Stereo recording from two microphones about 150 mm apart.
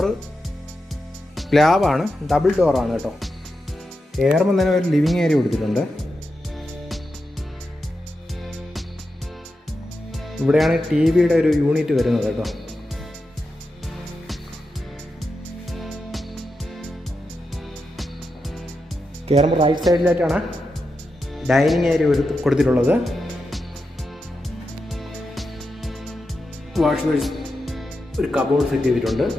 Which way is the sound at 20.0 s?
5° right (ahead or behind).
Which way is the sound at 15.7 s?
Centre (ahead or behind).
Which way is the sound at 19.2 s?
45° right (ahead or behind).